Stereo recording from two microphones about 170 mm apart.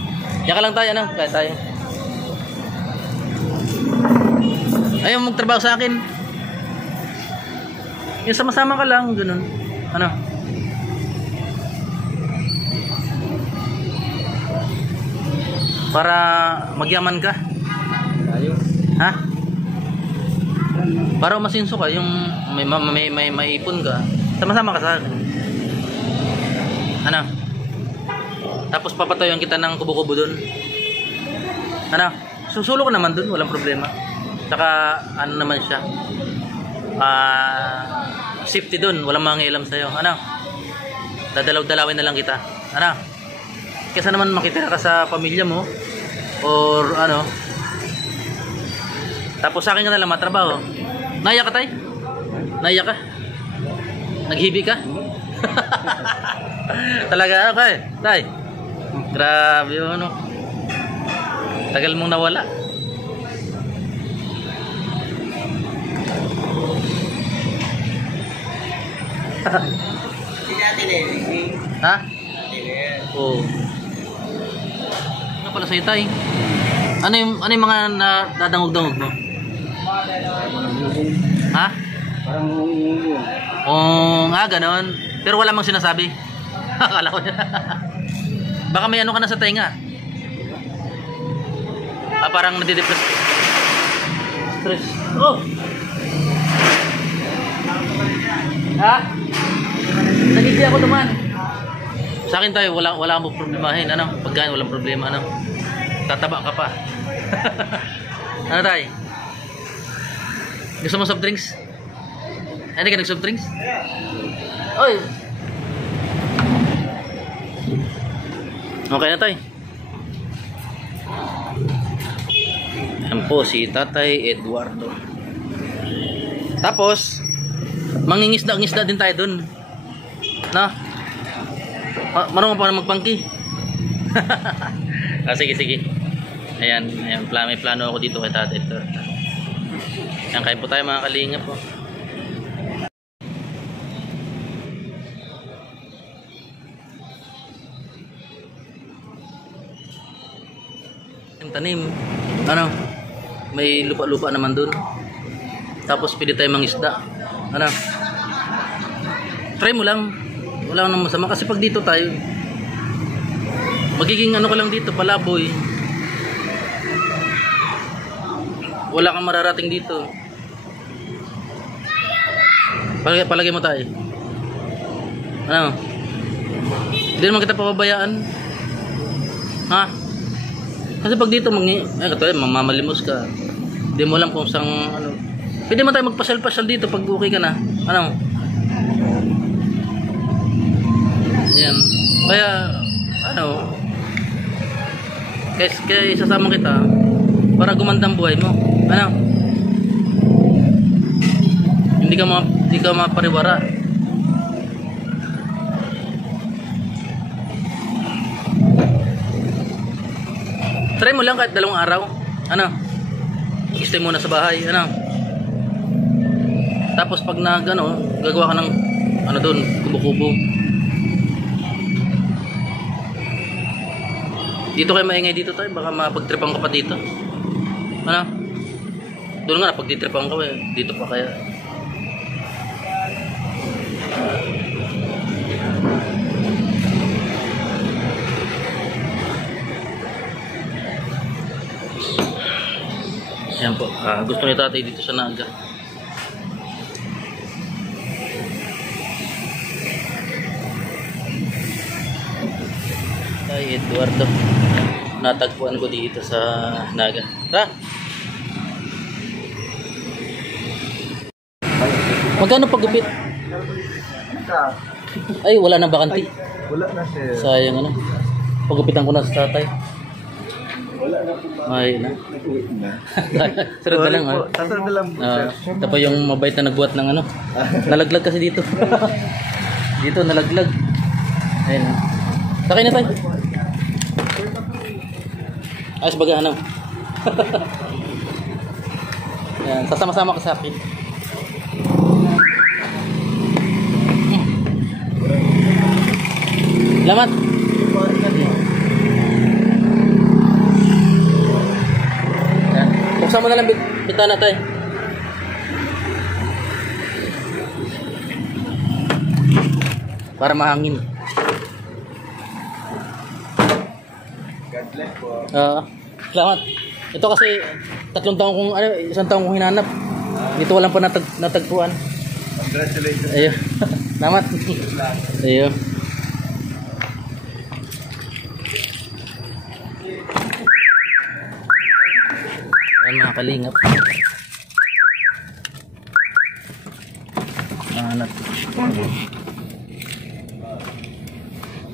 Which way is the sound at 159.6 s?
10° right (ahead or behind).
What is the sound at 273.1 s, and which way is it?
Speech, 30° right (ahead or behind).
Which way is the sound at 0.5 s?
5° right (ahead or behind).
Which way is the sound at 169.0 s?
10° right (ahead or behind).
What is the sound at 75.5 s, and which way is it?
A man's voice, 5° right (ahead or behind).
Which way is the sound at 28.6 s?
5° right (ahead or behind).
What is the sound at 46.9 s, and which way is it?
A man's voice, 15° right (ahead or behind).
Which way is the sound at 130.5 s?
20° right (ahead or behind).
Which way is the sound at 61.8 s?
5° right (ahead or behind).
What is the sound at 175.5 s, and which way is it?
Speech, 5° right (ahead or behind).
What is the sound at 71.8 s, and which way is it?
Speech, 20° right (ahead or behind).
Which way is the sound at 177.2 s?
Centre (ahead or behind).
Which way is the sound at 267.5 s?
30° right (ahead or behind).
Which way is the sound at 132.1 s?
15° right (ahead or behind).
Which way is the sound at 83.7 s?
5° right (ahead or behind).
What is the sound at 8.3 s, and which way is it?
A man's voice, 15° right (ahead or behind).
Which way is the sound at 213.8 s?
10° right (ahead or behind).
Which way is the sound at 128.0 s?
30° right (ahead or behind).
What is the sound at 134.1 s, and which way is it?
A man's voice, 15° right (ahead or behind).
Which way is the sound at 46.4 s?
20° right (ahead or behind).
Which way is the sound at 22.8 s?
20° right (ahead or behind).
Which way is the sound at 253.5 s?
5° right (ahead or behind).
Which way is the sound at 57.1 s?
10° right (ahead or behind).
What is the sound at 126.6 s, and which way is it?
Speech, 5° right (ahead or behind).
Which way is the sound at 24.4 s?
15° right (ahead or behind).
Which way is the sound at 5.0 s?
5° right (ahead or behind).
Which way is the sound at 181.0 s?
10° right (ahead or behind).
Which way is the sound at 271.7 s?
10° right (ahead or behind).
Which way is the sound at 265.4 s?
30° right (ahead or behind).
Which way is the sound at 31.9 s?
10° right (ahead or behind).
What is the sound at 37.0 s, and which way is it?
A man's voice, 10° right (ahead or behind).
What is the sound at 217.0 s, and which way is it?
A man's voice, 10° right (ahead or behind).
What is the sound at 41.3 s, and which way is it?
A man's voice, 15° right (ahead or behind).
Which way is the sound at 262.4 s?
30° right (ahead or behind).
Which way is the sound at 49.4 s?
10° right (ahead or behind).